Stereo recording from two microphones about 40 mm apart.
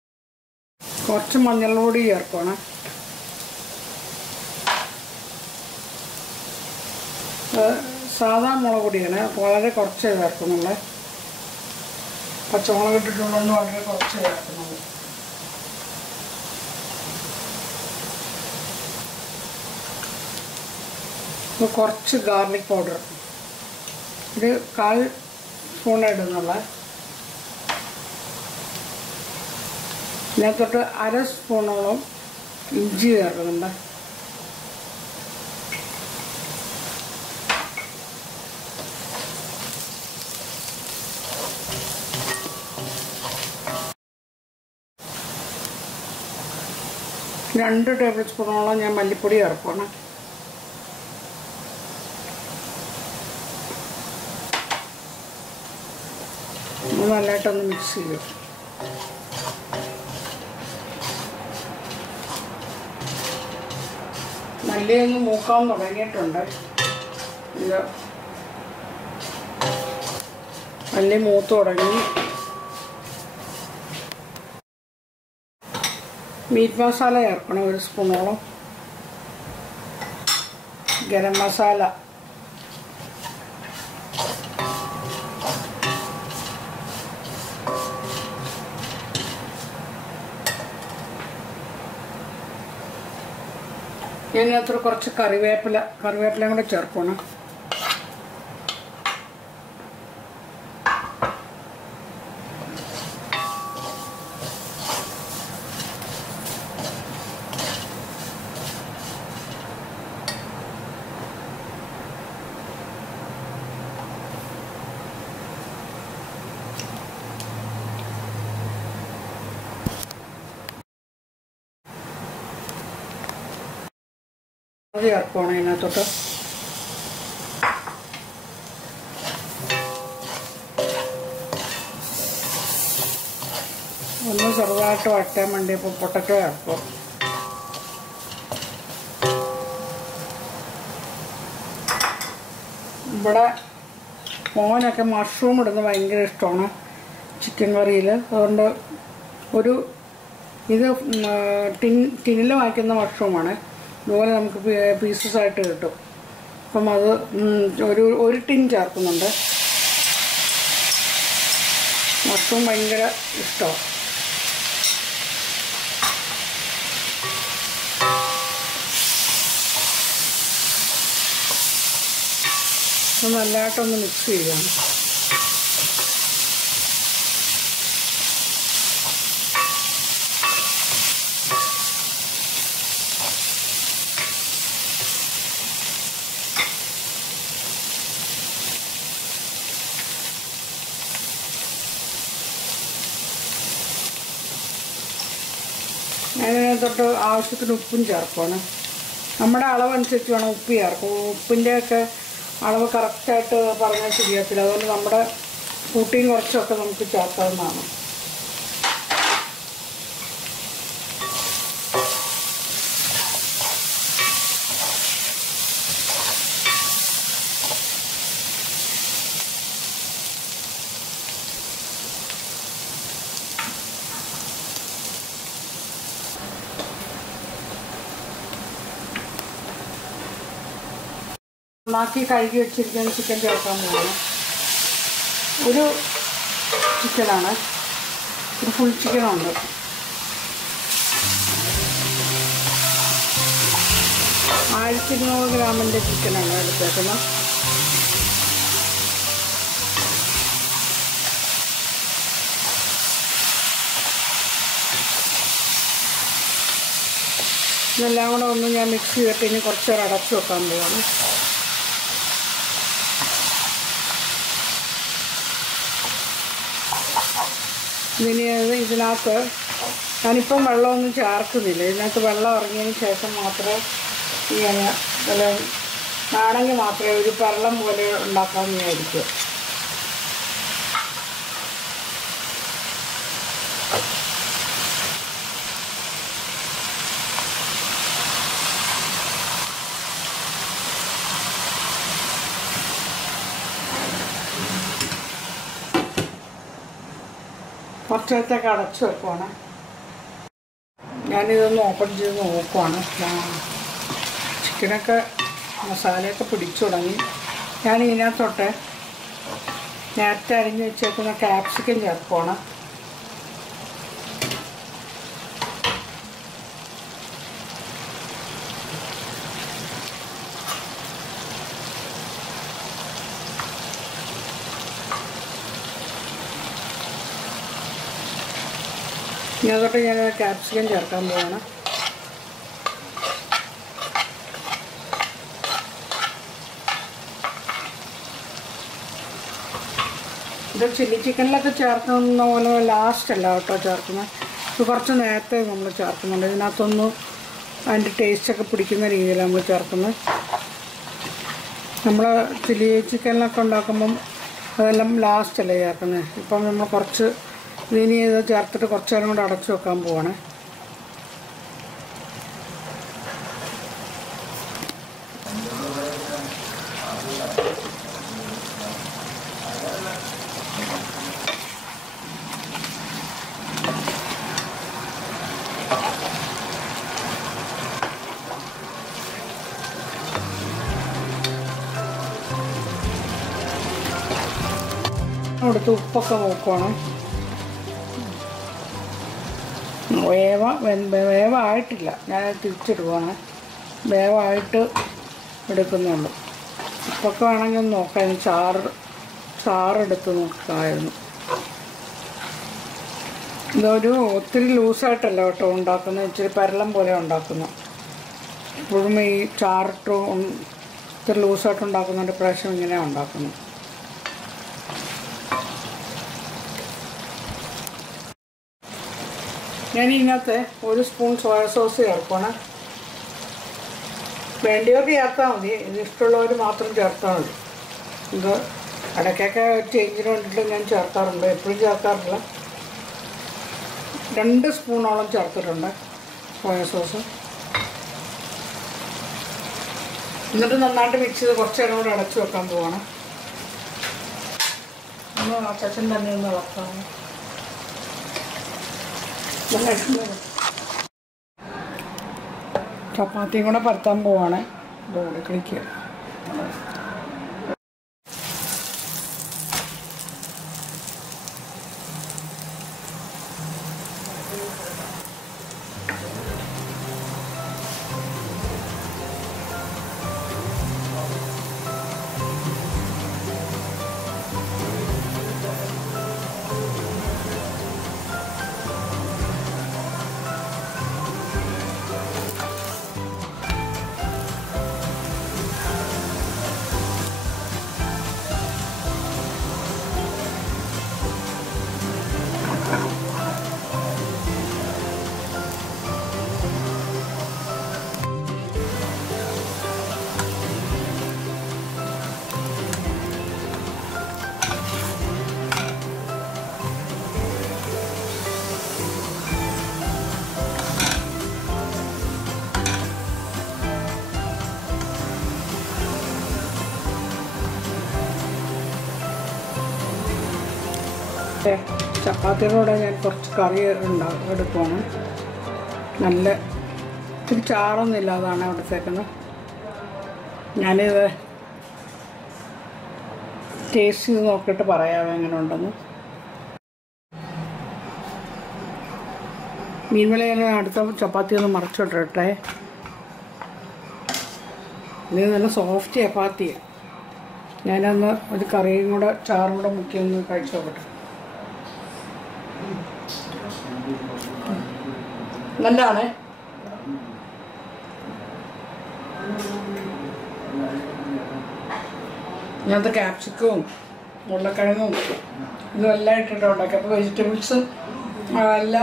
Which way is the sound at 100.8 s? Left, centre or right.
Centre.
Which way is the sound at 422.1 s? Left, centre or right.
Centre.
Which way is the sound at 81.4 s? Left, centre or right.
Left.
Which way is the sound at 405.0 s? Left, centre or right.
Left.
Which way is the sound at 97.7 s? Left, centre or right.
Centre.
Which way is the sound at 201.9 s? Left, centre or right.
Centre.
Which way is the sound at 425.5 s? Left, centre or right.
Centre.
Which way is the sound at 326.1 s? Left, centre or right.
Centre.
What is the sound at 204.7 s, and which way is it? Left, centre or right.
Stir, centre.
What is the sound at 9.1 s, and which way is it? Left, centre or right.
Speech, centre.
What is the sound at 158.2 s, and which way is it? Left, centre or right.
Speech, left.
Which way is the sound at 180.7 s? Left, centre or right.
Centre.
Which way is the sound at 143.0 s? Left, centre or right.
Centre.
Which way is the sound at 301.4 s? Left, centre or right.
Centre.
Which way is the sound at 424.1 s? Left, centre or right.
Centre.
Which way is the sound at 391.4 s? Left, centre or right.
Centre.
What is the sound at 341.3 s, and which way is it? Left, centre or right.
Speech, centre.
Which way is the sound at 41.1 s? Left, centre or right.
Centre.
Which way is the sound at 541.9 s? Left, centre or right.
Left.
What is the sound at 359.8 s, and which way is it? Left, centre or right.
Speech, centre.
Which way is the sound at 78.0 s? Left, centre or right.
Centre.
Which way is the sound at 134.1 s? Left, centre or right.
Centre.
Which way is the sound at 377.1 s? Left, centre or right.
Centre.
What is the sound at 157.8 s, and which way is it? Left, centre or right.
Speech, left.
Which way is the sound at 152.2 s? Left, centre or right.
Left.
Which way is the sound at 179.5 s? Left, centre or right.
Centre.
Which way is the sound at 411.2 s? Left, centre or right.
Left.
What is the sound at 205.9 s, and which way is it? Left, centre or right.
Speech, centre.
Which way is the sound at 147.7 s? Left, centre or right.
Left.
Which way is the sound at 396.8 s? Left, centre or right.
Centre.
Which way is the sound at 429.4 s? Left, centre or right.
Left.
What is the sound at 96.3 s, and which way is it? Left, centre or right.
Speech, left.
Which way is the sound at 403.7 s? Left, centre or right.
Centre.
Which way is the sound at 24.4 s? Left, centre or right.
Centre.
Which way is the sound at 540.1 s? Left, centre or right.
Left.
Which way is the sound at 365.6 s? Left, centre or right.
Centre.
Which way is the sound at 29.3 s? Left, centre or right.
Centre.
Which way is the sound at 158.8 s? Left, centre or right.
Centre.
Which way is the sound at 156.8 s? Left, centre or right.
Left.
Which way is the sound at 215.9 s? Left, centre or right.
Centre.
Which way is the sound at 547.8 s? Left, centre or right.
Left.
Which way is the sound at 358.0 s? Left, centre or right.
Left.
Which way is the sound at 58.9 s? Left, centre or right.
Centre.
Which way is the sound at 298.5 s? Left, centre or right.
Centre.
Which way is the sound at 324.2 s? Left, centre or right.
Centre.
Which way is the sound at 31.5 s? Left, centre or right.
Centre.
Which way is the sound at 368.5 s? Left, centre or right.
Centre.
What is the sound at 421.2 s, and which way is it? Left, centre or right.
Speech, centre.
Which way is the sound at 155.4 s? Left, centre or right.
Centre.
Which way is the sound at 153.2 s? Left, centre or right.
Right.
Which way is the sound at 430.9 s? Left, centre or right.
Centre.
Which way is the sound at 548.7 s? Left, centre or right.
Left.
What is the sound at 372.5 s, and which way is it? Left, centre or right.
Stir, centre.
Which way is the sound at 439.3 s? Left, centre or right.
Centre.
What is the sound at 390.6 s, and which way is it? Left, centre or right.
Frying, left.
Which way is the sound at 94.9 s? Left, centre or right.
Left.